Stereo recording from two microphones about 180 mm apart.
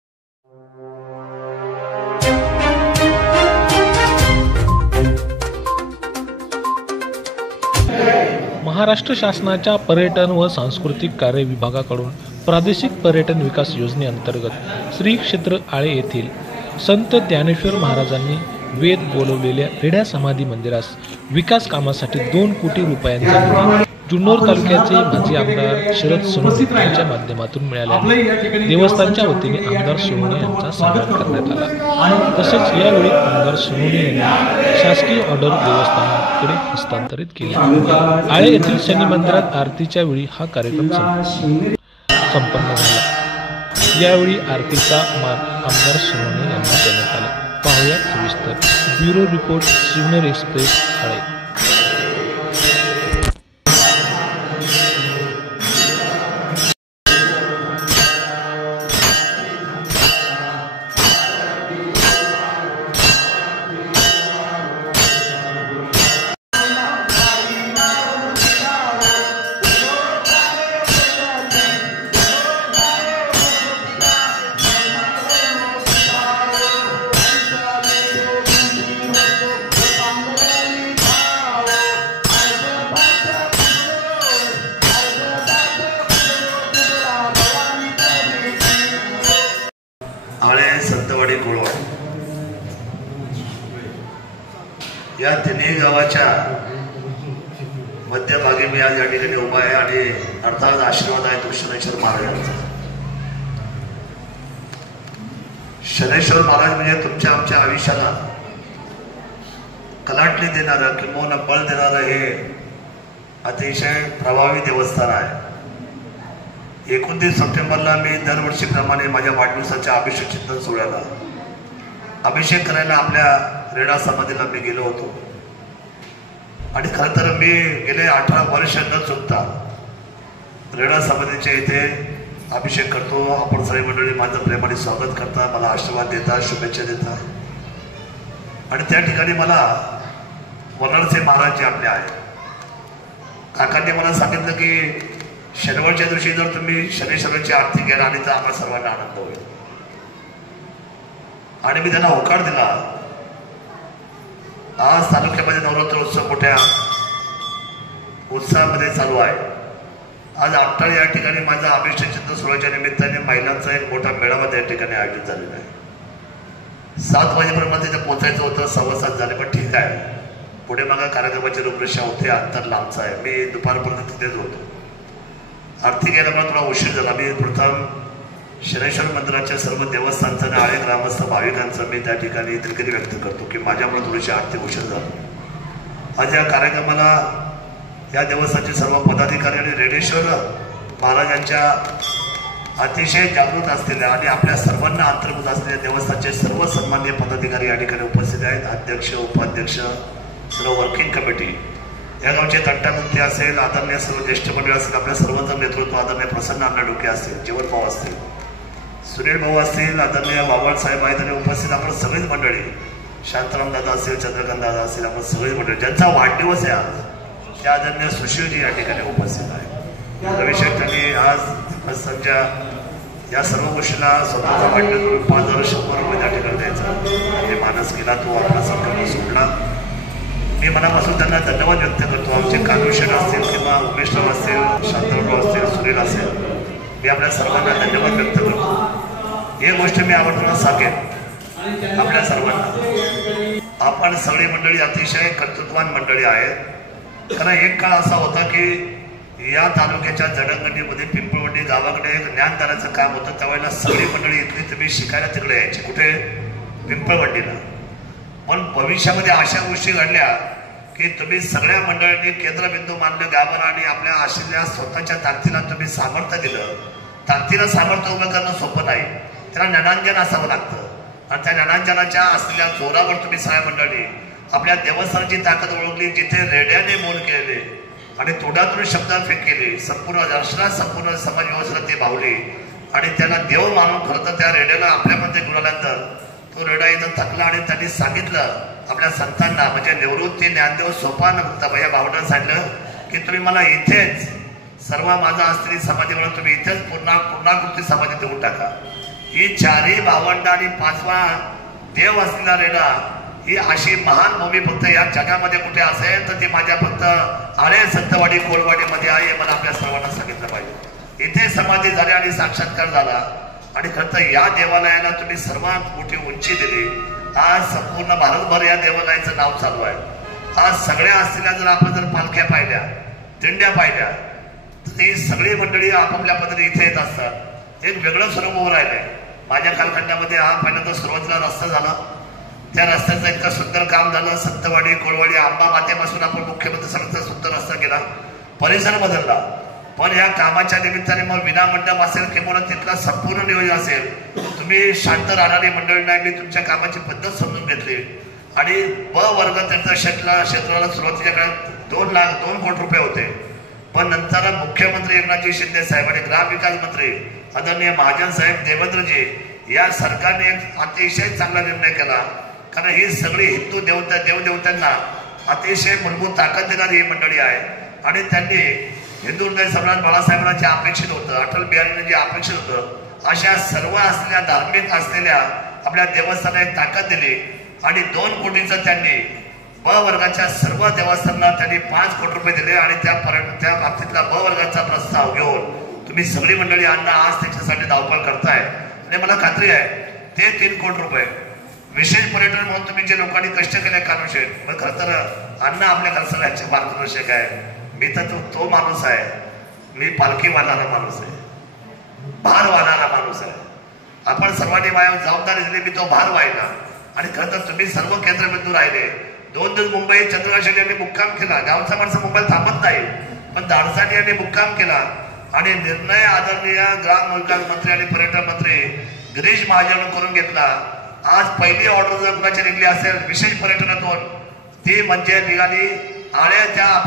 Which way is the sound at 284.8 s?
70° left (ahead or behind).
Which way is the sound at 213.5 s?
70° left (ahead or behind).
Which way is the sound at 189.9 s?
70° left (ahead or behind).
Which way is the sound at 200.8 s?
70° left (ahead or behind).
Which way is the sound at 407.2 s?
70° left (ahead or behind).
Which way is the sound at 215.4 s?
75° left (ahead or behind).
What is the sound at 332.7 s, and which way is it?
A man's voice, 65° left (ahead or behind).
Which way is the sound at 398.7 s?
65° left (ahead or behind).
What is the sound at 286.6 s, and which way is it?
A man's voice, 70° left (ahead or behind).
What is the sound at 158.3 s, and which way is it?
A man's voice, 70° left (ahead or behind).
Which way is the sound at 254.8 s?
70° left (ahead or behind).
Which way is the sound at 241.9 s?
70° left (ahead or behind).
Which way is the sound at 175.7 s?
70° left (ahead or behind).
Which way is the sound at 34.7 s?
Centre (ahead or behind).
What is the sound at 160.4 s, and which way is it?
A man's voice, 70° left (ahead or behind).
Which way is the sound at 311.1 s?
65° left (ahead or behind).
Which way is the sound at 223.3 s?
70° left (ahead or behind).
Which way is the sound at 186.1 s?
70° left (ahead or behind).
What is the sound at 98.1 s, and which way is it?
A man's voice, 65° left (ahead or behind).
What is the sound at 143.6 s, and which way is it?
A man's voice, 70° left (ahead or behind).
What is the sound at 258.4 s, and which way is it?
A man's voice, 70° left (ahead or behind).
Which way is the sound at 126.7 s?
70° left (ahead or behind).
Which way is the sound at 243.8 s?
65° left (ahead or behind).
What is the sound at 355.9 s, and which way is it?
Speech, 65° left (ahead or behind).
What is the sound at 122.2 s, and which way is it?
A man's voice, 65° left (ahead or behind).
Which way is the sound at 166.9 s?
70° left (ahead or behind).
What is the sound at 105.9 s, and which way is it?
A man's voice, 65° left (ahead or behind).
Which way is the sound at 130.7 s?
70° left (ahead or behind).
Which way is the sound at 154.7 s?
70° left (ahead or behind).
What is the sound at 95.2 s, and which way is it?
A man's voice, 65° left (ahead or behind).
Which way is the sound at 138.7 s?
70° left (ahead or behind).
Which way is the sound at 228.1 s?
70° left (ahead or behind).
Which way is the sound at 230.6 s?
70° left (ahead or behind).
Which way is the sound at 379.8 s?
65° left (ahead or behind).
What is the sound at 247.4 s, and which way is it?
A man's voice, 70° left (ahead or behind).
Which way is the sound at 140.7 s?
70° left (ahead or behind).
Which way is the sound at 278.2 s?
70° left (ahead or behind).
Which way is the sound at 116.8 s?
65° left (ahead or behind).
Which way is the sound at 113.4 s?
65° left (ahead or behind).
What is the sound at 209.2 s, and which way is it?
A man's voice, 70° left (ahead or behind).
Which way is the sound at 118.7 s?
65° left (ahead or behind).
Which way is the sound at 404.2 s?
70° left (ahead or behind).